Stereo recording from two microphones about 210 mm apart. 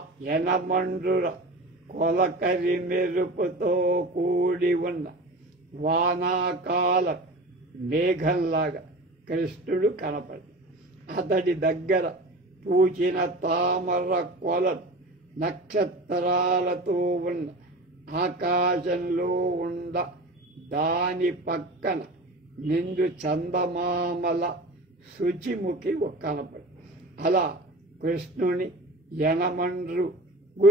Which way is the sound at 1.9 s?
40° right (ahead or behind).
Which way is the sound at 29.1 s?
45° right (ahead or behind).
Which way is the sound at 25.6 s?
40° right (ahead or behind).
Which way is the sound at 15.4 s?
45° right (ahead or behind).